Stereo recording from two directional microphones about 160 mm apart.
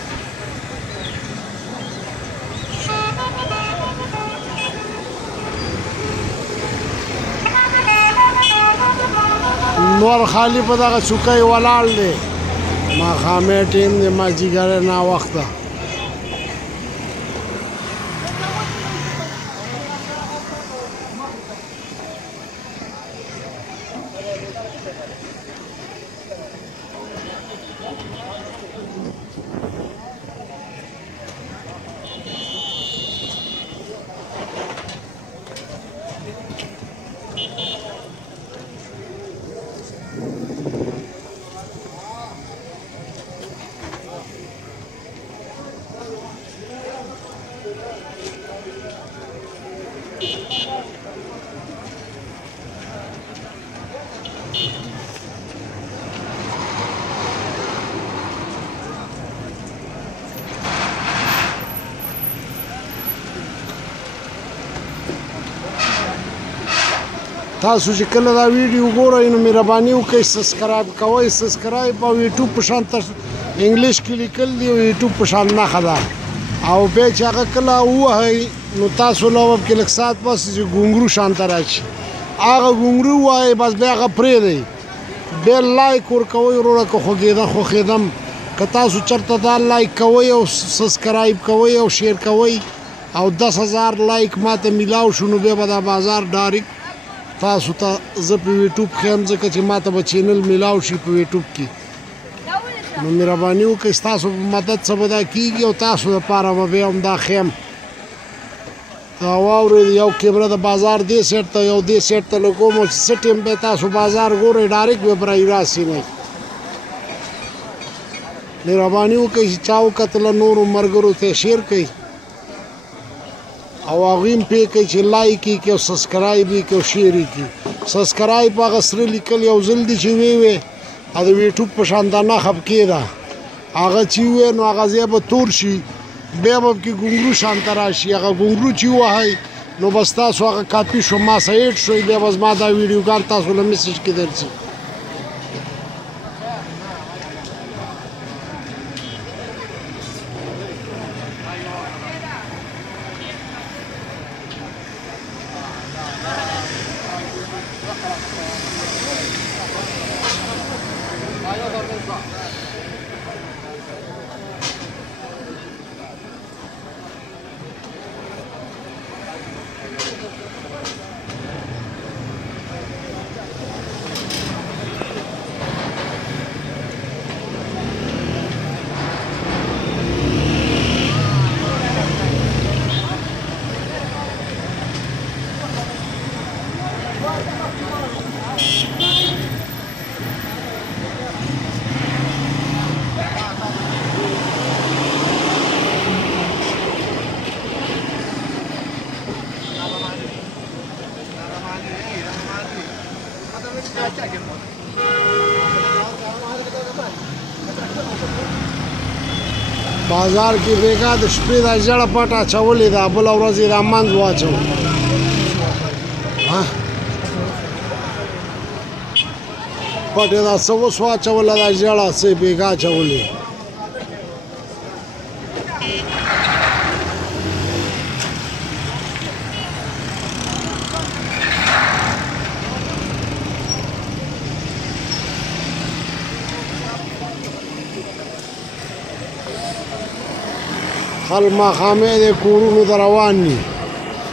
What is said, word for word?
نور خالی په دغه څوکۍ ولاړ دی ماښامې ټیم دی مازدیګری ناوخته تاسو چې کله دا ویډیو ګورئ نو مهرباني وکړئ سبسکرایب کوئ سبسکرایب او یوټیوب په شان انګلیش کې لیکل دي او یوټیوب په شان نښه ده او بیا چې هغه کله ووهئ نو تاسو له کې لږ ساعت پس چې ګونګرو شان ته راشي هغه ګونګرو ووایئ بس بیا هغه پرېږدئ بیا لایک ورکوئ وروره که خوږېدم خوښېدم که تاسو چېرته دا لایک کوئ او سبسکرایب کوئ او شیر کوئ او دس هزار لایک ماته میلاو شو نو بیا به دا بازار ډایرکټ تاسو ته زه په یوټیوب ښیم ځکه چې ماته به چینل میلاو شي په یوټیوب کې نو مهرباني وکړئ ستاسو په مدد څه به دا کېږي او تاسو دپاره به بیا همدا ښیم دا واورئ یو کیمره د بازار دې سیټ ته یو دې سیټ ته لګوم او څه ټیم به تاسو بازار ګورئ ډایرکټ به برای راسي نه مهرباني وکړئ چې چا وکتله نورو ملګرو ته شیر کړئ او هغوی هم پې کوي چې لایک یې کړي او سبسکرایب یې کړي او شیر یې کړي سبسکرایب هغه سره لیکل یو ځل دي چې ویې وې او د یوټیوب په شان دا نښه پکې ده هغه چې ووې نو هغه ځای به تور شي بیا به پکې ګونګرو شان ته راشي هغه ګونګرو چې ووهئ نو بس تاسو هغه کاپي شو ما سه ایډ شوئ بیا به زما دا ویډیوګان تاسو له میسج کې درځي بازار کې بیګا د شپې دا ژړه پټه اچولې ده بله ورځ یې را منځ واچو پټې دا څه اوس واچوله دا ژړه څه بیګا اچولې خل ماښامې د کورونو ته روان دي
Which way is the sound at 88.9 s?
Centre (ahead or behind).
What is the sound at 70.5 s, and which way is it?
Speech, 5° left (ahead or behind).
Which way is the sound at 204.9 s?
40° left (ahead or behind).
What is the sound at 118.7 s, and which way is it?
Speech, 5° left (ahead or behind).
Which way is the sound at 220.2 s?
Centre (ahead or behind).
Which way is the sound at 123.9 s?
5° left (ahead or behind).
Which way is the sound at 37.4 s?
5° right (ahead or behind).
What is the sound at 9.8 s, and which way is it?
Vehicle, 25° left (ahead or behind).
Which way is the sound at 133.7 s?
5° left (ahead or behind).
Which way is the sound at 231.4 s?
25° right (ahead or behind).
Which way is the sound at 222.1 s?
Centre (ahead or behind).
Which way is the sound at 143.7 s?
40° left (ahead or behind).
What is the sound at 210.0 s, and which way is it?
A man's voice, centre (ahead or behind).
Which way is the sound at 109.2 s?
5° left (ahead or behind).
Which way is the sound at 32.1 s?
45° right (ahead or behind).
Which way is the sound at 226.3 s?
25° right (ahead or behind).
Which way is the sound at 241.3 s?
Centre (ahead or behind).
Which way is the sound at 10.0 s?
5° left (ahead or behind).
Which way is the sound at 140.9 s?
15° left (ahead or behind).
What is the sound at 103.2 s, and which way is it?
Speech, 5° left (ahead or behind).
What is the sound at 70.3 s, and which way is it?
Speech, 20° right (ahead or behind).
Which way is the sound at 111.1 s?
Centre (ahead or behind).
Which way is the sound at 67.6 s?
5° left (ahead or behind).